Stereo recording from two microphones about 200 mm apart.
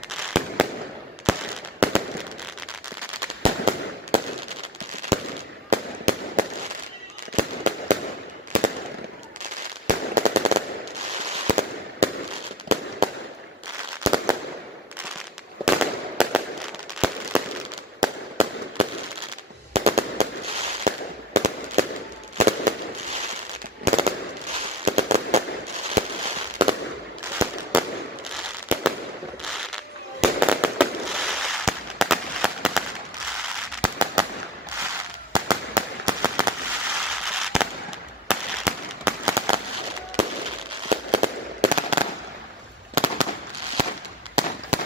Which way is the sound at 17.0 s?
5° right (ahead or behind).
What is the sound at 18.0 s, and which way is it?
Fireworks, 25° right (ahead or behind).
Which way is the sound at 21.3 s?
35° right (ahead or behind).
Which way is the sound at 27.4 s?
15° right (ahead or behind).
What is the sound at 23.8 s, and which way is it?
Machine gun, 30° right (ahead or behind).